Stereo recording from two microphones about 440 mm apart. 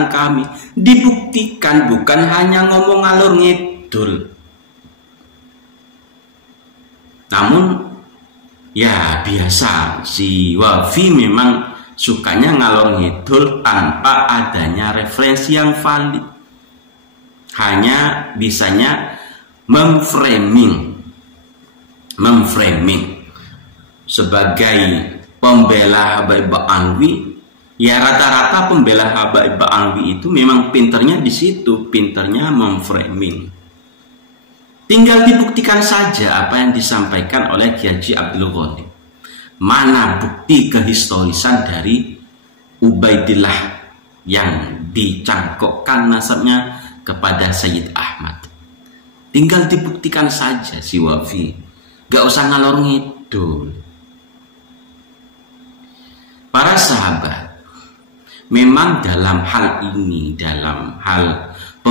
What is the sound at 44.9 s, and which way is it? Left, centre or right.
A man's voice, right.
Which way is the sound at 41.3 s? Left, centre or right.
Right.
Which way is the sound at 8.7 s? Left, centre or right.
Right.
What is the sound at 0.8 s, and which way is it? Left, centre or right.
Speech, right.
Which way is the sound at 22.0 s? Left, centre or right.
Right.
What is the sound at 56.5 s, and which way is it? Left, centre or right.
A man's voice, right.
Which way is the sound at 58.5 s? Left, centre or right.
Right.